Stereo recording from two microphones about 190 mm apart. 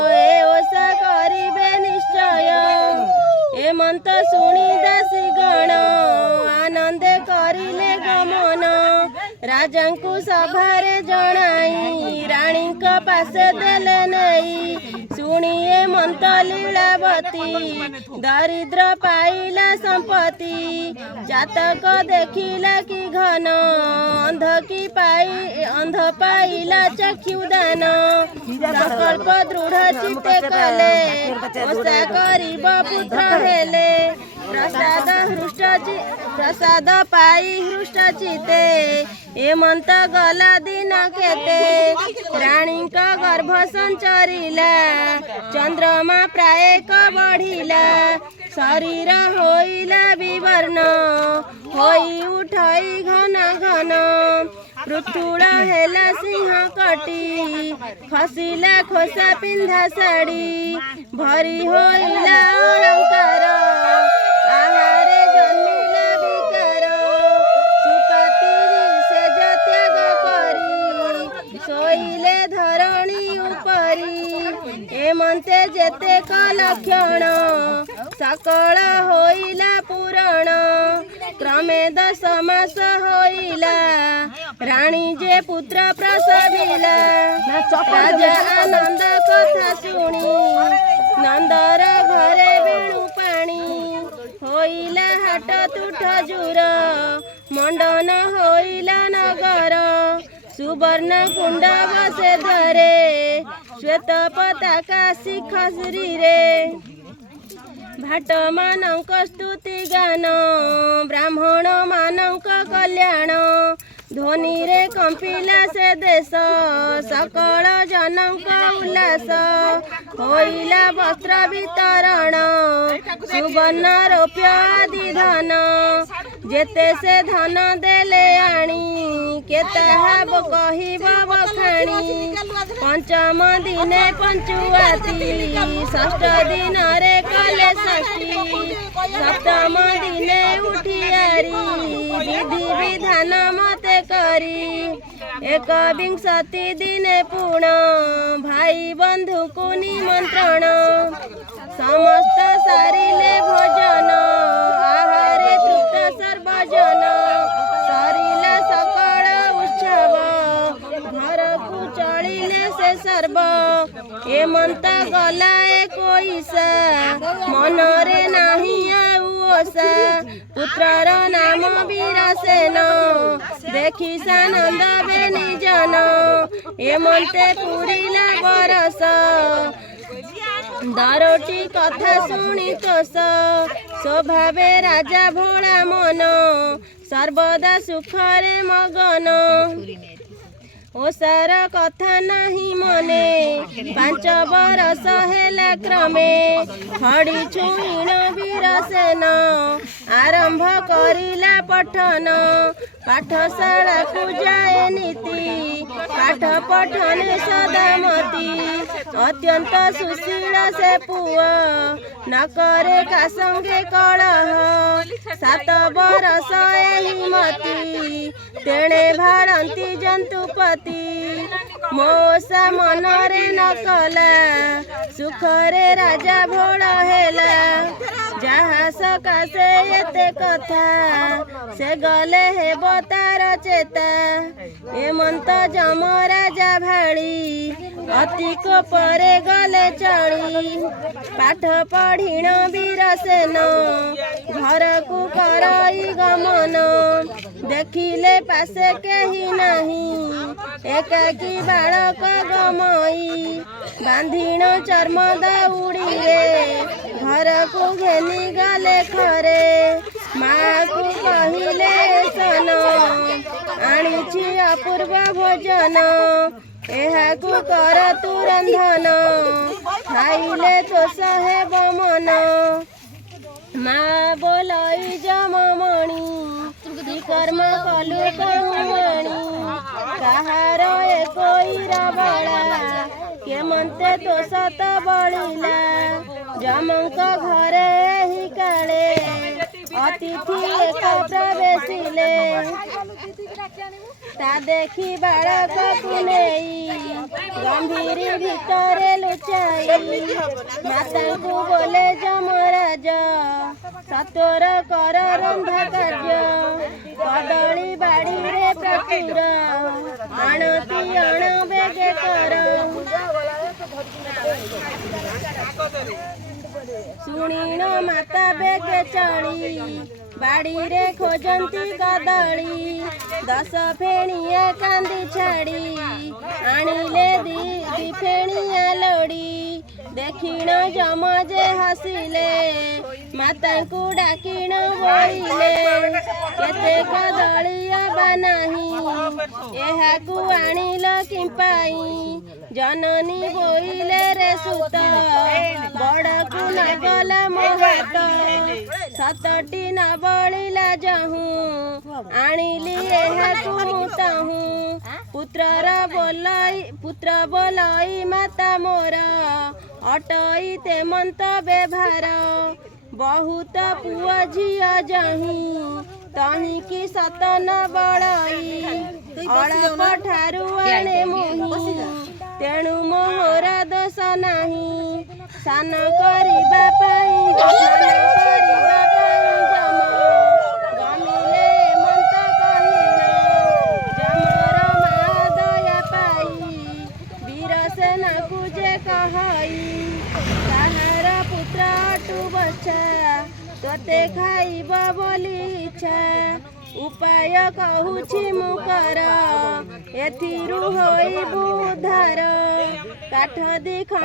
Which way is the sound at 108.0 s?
55° right (ahead or behind).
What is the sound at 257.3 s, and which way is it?
Speech, 45° right (ahead or behind).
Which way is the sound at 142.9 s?
55° right (ahead or behind).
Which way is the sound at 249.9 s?
85° right.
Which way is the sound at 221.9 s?
65° right (ahead or behind).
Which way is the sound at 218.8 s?
60° right (ahead or behind).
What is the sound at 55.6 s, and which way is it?
Speech, 50° right (ahead or behind).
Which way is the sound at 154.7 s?
50° right (ahead or behind).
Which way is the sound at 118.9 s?
45° right (ahead or behind).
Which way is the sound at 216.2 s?
50° right (ahead or behind).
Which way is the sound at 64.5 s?
50° right (ahead or behind).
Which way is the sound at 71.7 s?
45° right (ahead or behind).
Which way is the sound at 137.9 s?
30° right (ahead or behind).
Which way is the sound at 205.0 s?
60° right (ahead or behind).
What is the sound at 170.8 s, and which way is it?
Speech, 50° right (ahead or behind).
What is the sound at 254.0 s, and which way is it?
Speech, 45° right (ahead or behind).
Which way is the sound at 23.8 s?
65° right (ahead or behind).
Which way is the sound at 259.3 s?
75° right (ahead or behind).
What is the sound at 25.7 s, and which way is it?
Speech, 60° right (ahead or behind).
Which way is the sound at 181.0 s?
55° right (ahead or behind).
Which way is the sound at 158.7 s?
55° right (ahead or behind).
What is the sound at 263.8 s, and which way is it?
Chatter, 50° right (ahead or behind).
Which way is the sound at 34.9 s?
60° right (ahead or behind).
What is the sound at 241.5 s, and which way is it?
Speech, 55° right (ahead or behind).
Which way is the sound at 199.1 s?
50° right (ahead or behind).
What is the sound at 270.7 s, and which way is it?
Speech, 45° right (ahead or behind).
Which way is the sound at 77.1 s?
50° right (ahead or behind).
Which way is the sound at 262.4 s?
45° right (ahead or behind).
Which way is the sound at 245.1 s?
45° right (ahead or behind).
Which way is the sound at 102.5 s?
50° right (ahead or behind).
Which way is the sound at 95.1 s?
50° right (ahead or behind).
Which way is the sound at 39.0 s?
70° right (ahead or behind).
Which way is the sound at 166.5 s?
50° right (ahead or behind).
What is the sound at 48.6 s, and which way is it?
Yodeling, 55° right (ahead or behind).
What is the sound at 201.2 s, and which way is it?
Speech, 70° right (ahead or behind).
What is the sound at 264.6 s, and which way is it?
Speech, 45° right (ahead or behind).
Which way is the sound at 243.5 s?
70° right (ahead or behind).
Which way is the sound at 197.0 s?
65° right (ahead or behind).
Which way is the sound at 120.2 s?
55° right (ahead or behind).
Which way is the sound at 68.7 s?
45° right (ahead or behind).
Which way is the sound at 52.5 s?
45° right (ahead or behind).